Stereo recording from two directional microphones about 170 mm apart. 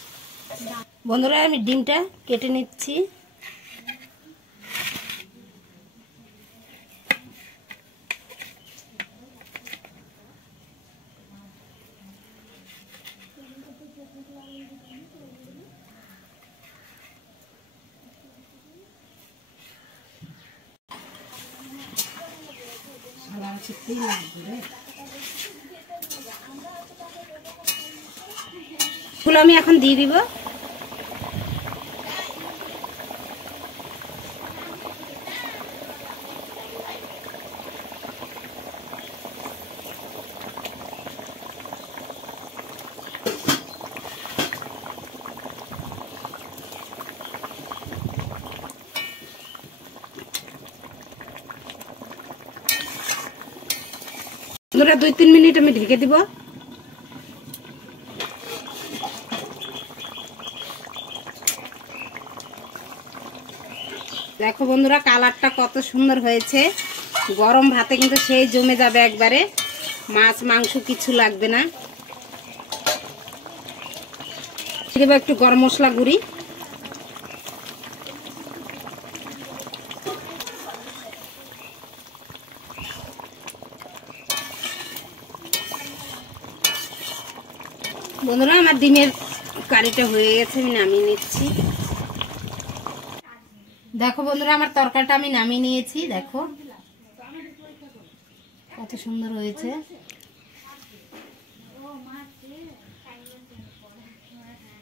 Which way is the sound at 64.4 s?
45° left (ahead or behind).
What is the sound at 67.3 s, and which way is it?
Speech, 50° left (ahead or behind).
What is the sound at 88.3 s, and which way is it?
Speech, 50° left (ahead or behind).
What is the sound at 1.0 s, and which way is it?
Speech, 30° right (ahead or behind).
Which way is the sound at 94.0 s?
25° left (ahead or behind).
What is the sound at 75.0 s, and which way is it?
Speech, 45° left (ahead or behind).